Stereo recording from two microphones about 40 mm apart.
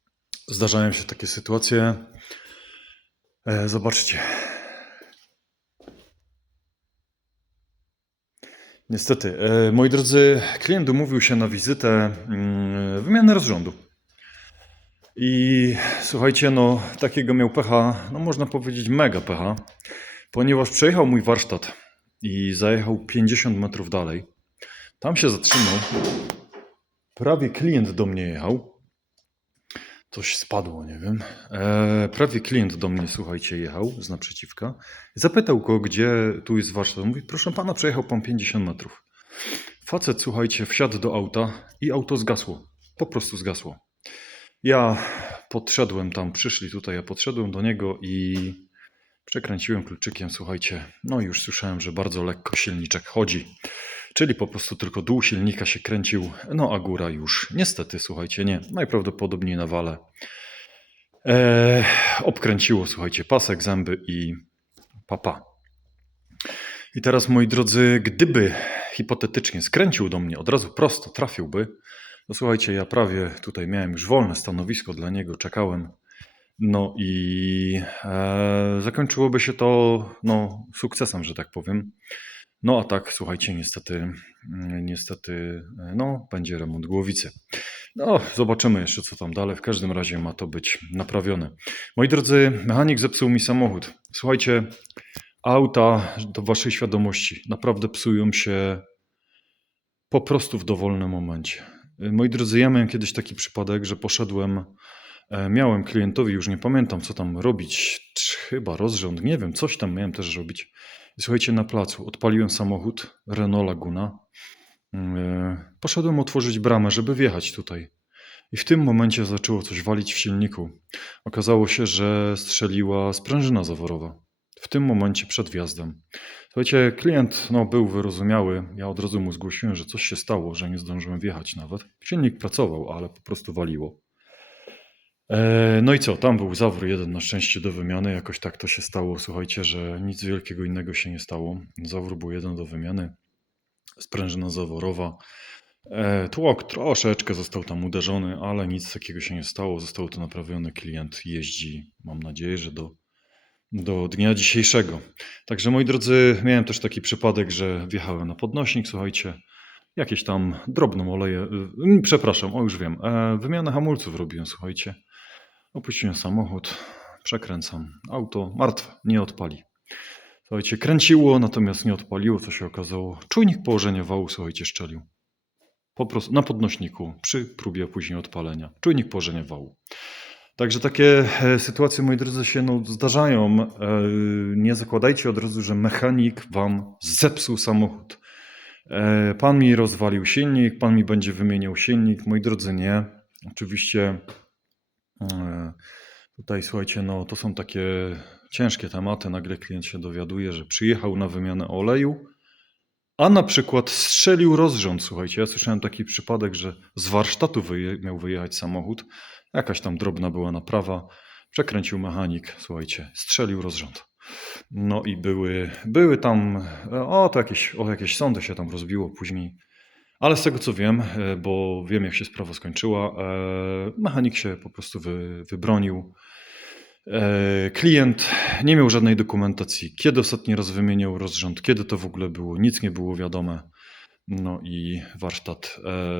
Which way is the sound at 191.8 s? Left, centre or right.
Right.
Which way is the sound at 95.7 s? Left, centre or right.
Right.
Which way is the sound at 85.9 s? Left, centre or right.
Left.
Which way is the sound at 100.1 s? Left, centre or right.
Right.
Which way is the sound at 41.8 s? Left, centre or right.
Left.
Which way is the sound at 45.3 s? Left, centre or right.
Left.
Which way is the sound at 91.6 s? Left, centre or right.
Left.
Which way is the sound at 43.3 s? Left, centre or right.
Left.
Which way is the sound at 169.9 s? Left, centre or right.
Right.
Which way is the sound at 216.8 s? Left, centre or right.
Left.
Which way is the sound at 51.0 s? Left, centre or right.
Left.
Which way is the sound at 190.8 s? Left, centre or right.
Right.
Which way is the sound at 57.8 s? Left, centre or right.
Left.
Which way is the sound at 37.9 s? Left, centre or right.
Left.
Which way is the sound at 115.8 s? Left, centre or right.
Centre.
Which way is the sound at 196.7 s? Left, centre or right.
Right.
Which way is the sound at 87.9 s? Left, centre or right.
Left.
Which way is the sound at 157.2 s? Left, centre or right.
Left.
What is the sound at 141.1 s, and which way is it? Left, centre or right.
Speech, left.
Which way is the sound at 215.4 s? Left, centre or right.
Centre.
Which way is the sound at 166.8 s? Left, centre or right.
Centre.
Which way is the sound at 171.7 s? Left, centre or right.
Right.